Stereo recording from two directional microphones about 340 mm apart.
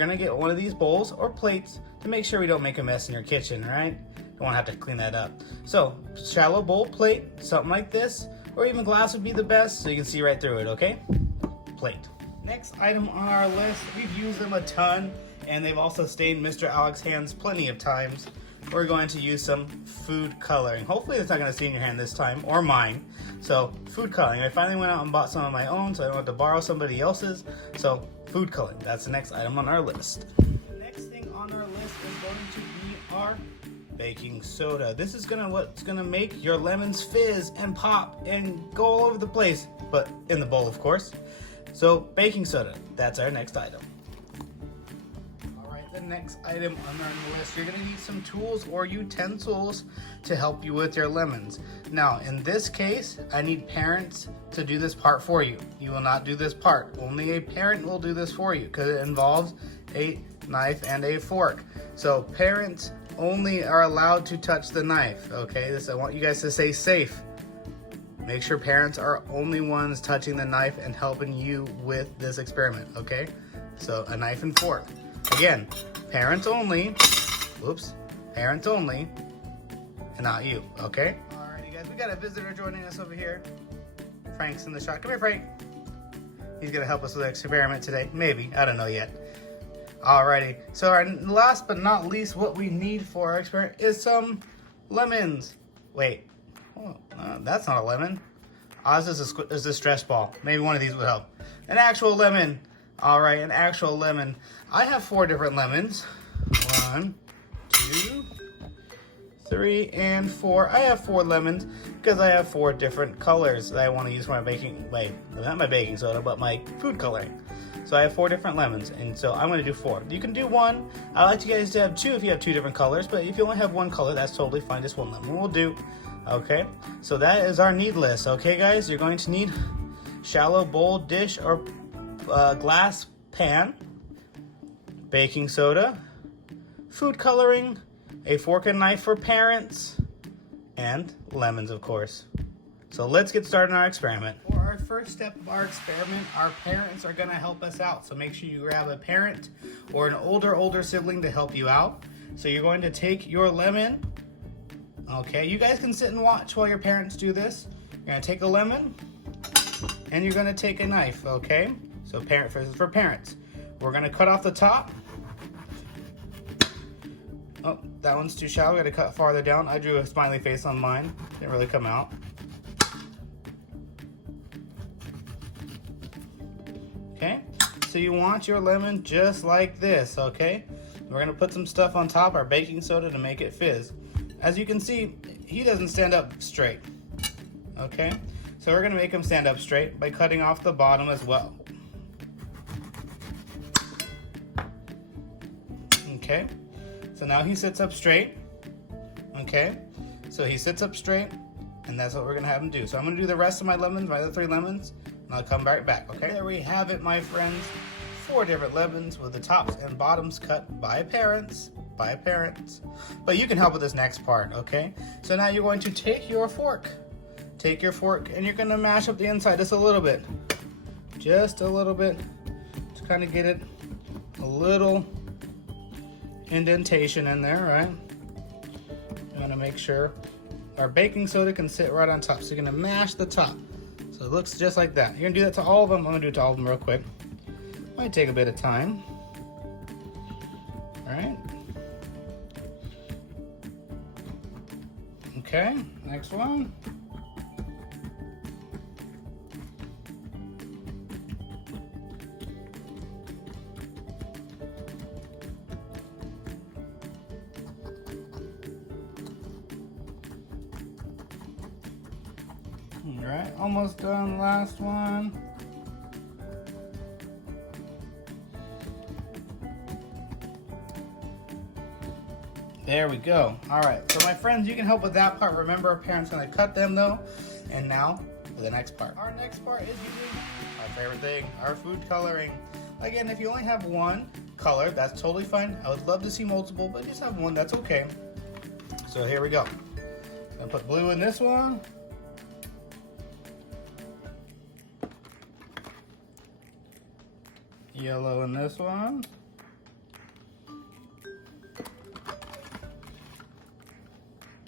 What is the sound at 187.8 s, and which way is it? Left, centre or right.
Speech, centre.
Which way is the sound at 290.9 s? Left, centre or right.
Left.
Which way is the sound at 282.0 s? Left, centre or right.
Centre.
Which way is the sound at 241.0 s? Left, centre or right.
Left.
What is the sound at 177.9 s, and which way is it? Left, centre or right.
Speech, centre.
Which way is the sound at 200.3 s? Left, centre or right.
Centre.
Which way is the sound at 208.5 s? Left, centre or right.
Centre.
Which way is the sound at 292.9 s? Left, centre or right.
Centre.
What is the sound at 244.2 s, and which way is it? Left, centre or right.
Music, centre.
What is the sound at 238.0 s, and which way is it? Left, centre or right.
Speech, left.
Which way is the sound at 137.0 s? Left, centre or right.
Centre.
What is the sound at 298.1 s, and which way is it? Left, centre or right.
Speech, left.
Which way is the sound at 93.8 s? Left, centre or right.
Centre.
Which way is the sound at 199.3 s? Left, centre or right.
Centre.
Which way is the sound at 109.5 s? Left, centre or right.
Centre.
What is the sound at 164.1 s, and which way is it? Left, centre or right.
Speech, left.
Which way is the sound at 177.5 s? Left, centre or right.
Centre.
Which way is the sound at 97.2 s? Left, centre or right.
Centre.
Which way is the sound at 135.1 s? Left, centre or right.
Centre.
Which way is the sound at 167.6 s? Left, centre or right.
Centre.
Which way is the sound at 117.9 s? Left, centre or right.
Centre.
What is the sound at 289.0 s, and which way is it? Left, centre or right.
Speech, centre.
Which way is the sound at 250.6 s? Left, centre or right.
Centre.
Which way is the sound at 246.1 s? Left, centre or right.
Left.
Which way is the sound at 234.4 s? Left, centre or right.
Centre.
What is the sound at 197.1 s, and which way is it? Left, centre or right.
Speech, centre.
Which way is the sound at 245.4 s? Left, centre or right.
Left.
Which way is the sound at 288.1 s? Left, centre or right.
Centre.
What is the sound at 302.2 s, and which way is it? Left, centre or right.
Music, centre.